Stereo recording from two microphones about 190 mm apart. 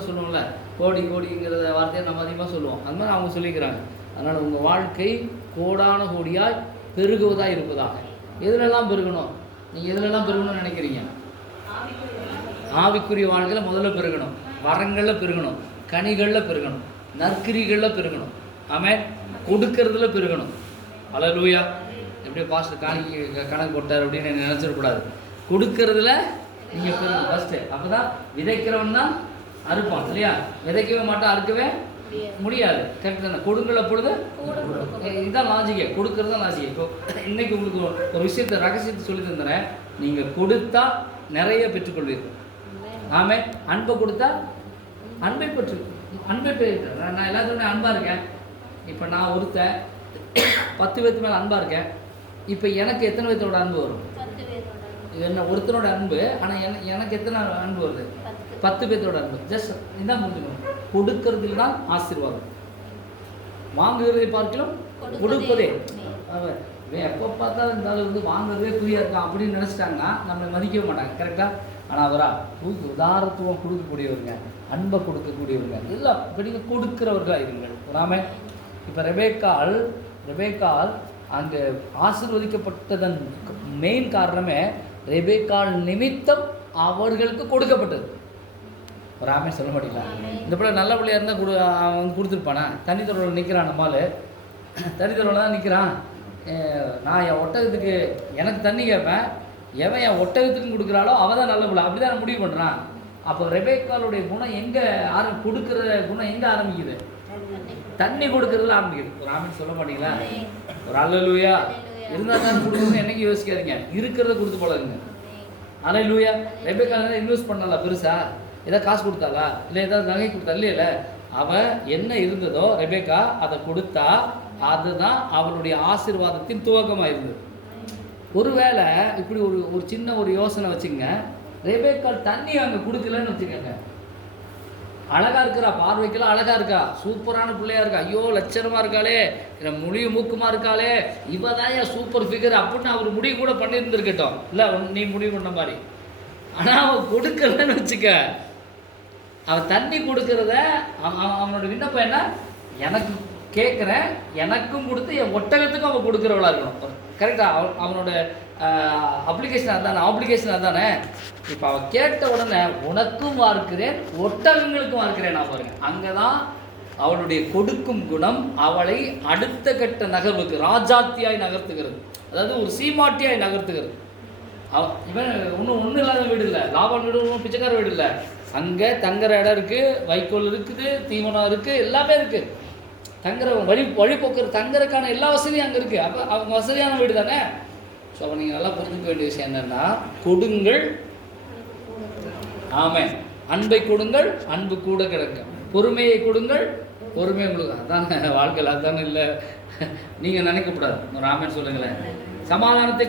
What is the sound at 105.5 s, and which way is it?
A man's voice, 55° left (ahead or behind).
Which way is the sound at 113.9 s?
60° left (ahead or behind).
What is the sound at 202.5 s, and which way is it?
A man's voice, 70° left (ahead or behind).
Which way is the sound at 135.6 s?
60° left (ahead or behind).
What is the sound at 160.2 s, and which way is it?
A man's voice, 60° left (ahead or behind).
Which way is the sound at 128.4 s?
50° left (ahead or behind).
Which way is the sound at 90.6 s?
60° left (ahead or behind).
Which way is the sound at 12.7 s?
60° left (ahead or behind).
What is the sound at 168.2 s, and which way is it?
A man's voice, 55° left (ahead or behind).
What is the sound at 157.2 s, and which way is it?
A man's voice, 60° left (ahead or behind).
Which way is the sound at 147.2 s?
60° left (ahead or behind).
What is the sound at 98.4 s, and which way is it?
A man's voice, 60° left (ahead or behind).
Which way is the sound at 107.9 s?
65° left (ahead or behind).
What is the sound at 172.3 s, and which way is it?
A man's voice, 55° left (ahead or behind).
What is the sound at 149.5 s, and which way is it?
A man's voice, 65° left (ahead or behind).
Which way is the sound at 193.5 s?
55° left (ahead or behind).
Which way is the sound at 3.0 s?
55° left (ahead or behind).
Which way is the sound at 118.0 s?
55° left (ahead or behind).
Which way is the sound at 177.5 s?
60° left (ahead or behind).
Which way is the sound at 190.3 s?
45° left (ahead or behind).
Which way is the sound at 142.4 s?
70° left (ahead or behind).